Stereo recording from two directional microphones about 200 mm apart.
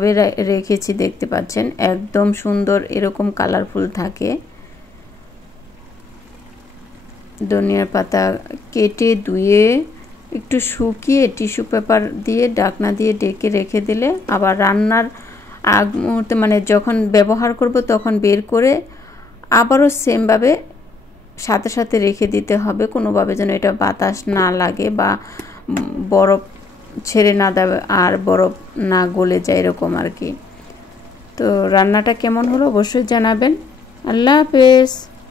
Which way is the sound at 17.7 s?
15° left (ahead or behind).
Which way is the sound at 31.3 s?
20° left (ahead or behind).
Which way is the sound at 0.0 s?
15° left (ahead or behind).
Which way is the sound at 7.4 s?
15° left (ahead or behind).